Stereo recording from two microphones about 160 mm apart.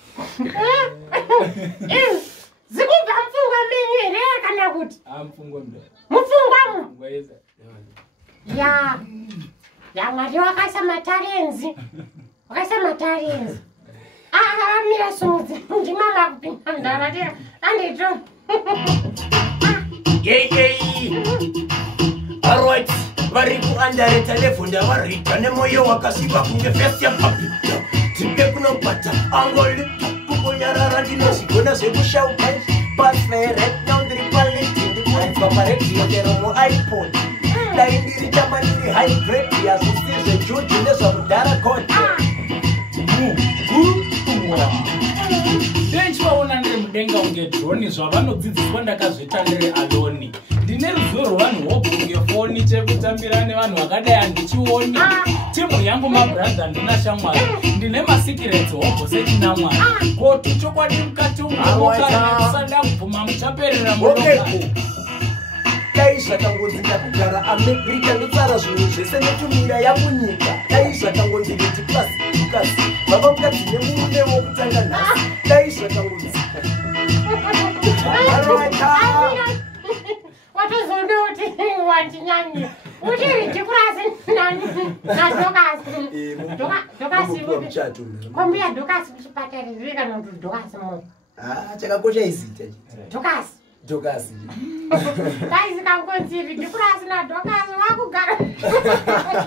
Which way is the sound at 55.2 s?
45° right (ahead or behind).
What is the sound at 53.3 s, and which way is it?
Music, 45° right (ahead or behind).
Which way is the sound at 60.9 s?
55° right (ahead or behind).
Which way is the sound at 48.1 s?
55° right (ahead or behind).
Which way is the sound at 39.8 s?
55° right (ahead or behind).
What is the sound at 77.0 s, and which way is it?
Music, 55° right (ahead or behind).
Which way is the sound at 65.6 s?
35° right (ahead or behind).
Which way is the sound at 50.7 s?
50° right (ahead or behind).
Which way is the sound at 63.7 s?
50° right (ahead or behind).